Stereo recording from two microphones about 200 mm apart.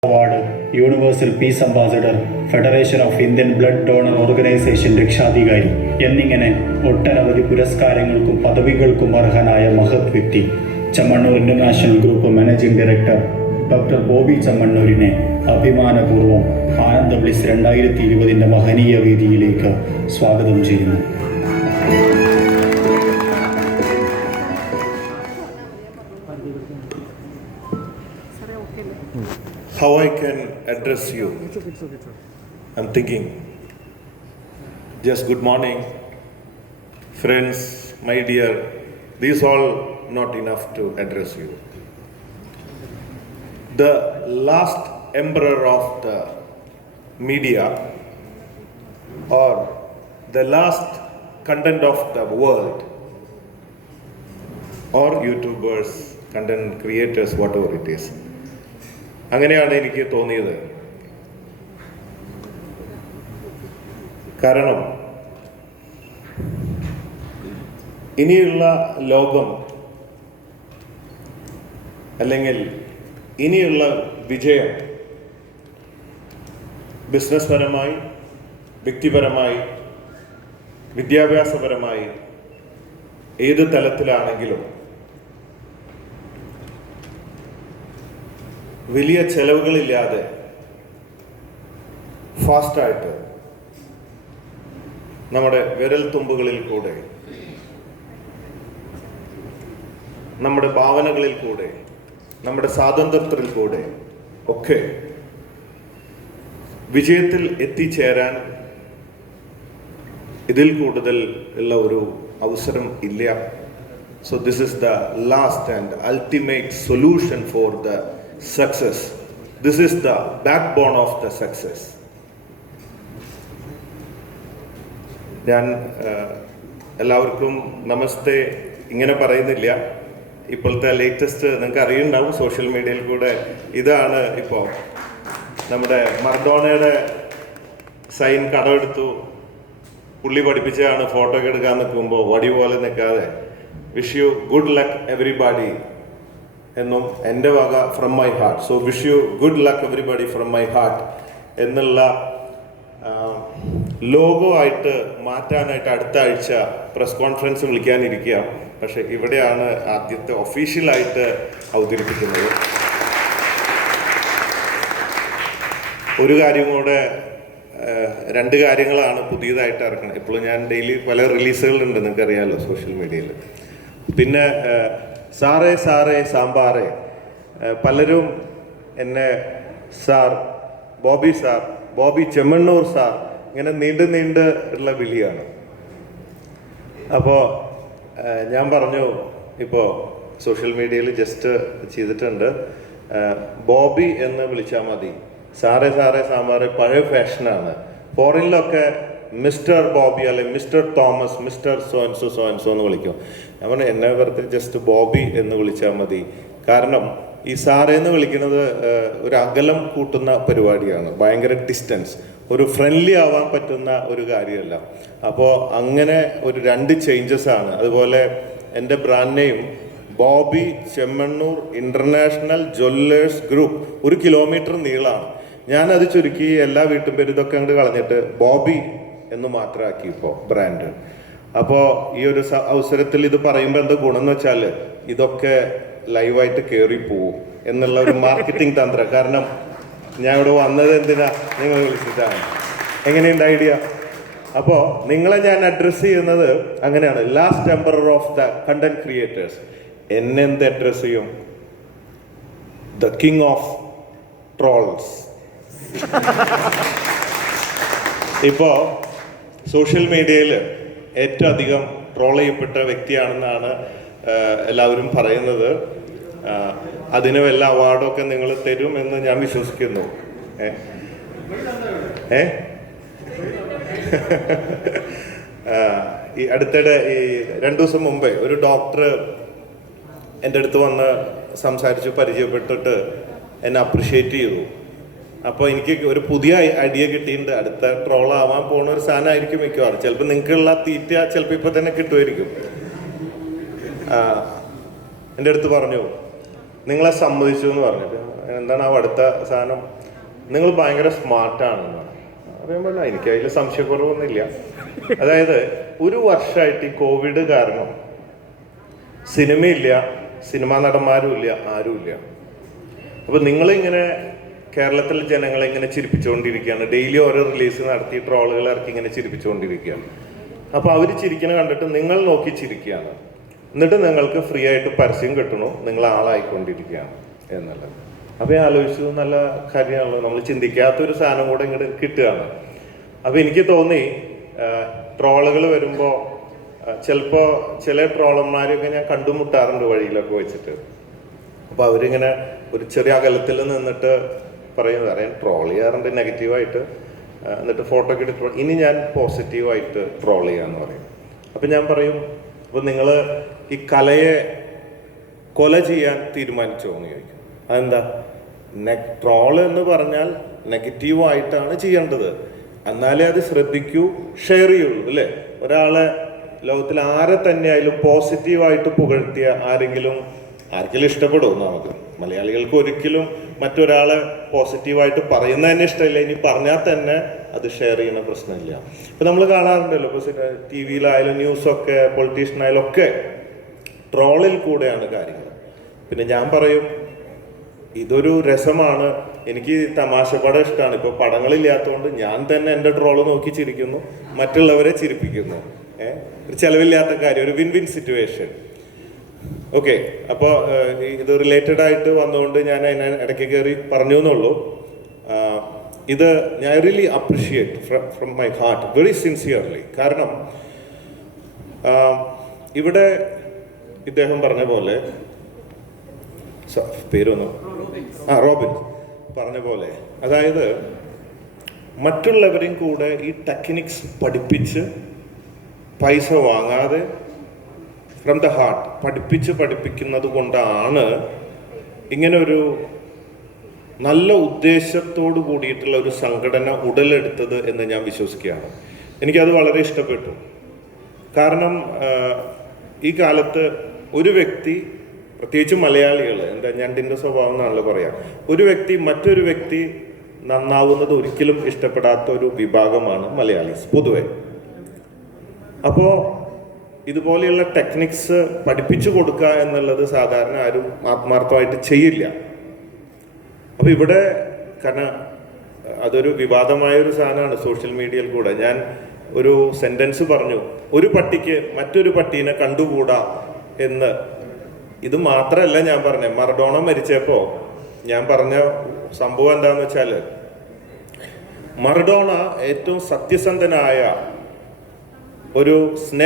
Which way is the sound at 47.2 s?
50° right (ahead or behind).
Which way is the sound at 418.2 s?
60° right (ahead or behind).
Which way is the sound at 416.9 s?
60° right (ahead or behind).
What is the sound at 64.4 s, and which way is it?
A man's voice, 50° right (ahead or behind).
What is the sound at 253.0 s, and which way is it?
A man's voice, 60° right (ahead or behind).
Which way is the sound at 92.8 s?
55° right (ahead or behind).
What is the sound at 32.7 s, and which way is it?
A man's voice, 50° right (ahead or behind).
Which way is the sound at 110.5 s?
50° right (ahead or behind).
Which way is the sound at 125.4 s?
50° right (ahead or behind).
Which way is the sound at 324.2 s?
50° right (ahead or behind).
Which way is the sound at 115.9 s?
50° right (ahead or behind).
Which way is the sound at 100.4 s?
50° right (ahead or behind).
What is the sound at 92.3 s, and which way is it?
Vehicle, 50° right (ahead or behind).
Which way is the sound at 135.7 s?
50° right (ahead or behind).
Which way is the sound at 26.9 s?
50° right (ahead or behind).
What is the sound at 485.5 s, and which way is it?
A man's voice, 60° right (ahead or behind).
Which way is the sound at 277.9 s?
60° right (ahead or behind).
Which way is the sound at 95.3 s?
50° right (ahead or behind).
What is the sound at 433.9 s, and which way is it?
A man's voice, 65° right (ahead or behind).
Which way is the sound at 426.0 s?
65° right (ahead or behind).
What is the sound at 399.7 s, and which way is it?
A man's voice, 60° right (ahead or behind).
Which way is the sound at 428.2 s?
65° right (ahead or behind).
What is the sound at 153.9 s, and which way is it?
A man's voice, 50° right (ahead or behind).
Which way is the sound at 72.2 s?
50° right (ahead or behind).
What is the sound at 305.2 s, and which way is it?
A man's voice, 50° right (ahead or behind).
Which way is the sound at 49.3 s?
50° right (ahead or behind).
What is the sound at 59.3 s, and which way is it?
A man's voice, 50° right (ahead or behind).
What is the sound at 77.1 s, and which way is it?
A man's voice, 50° right (ahead or behind).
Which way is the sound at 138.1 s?
50° right (ahead or behind).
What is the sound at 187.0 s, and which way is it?
A man's voice, 55° right (ahead or behind).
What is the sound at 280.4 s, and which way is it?
A man's voice, 60° right (ahead or behind).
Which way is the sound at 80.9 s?
45° right (ahead or behind).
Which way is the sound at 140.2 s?
45° right (ahead or behind).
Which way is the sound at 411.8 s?
60° right (ahead or behind).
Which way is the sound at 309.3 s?
50° right (ahead or behind).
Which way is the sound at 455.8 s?
60° right (ahead or behind).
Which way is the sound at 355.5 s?
65° right (ahead or behind).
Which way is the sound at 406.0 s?
60° right (ahead or behind).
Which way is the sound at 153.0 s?
50° right (ahead or behind).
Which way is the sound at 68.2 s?
50° right (ahead or behind).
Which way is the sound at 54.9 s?
50° right (ahead or behind).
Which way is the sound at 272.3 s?
55° right (ahead or behind).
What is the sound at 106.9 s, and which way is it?
A man's voice, 50° right (ahead or behind).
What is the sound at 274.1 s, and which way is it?
A man's voice, 55° right (ahead or behind).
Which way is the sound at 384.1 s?
60° right (ahead or behind).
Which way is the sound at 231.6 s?
60° right (ahead or behind).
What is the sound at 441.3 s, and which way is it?
A man's voice, 65° right (ahead or behind).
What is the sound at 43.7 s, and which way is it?
A man's voice, 50° right (ahead or behind).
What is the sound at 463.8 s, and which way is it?
A man's voice, 60° right (ahead or behind).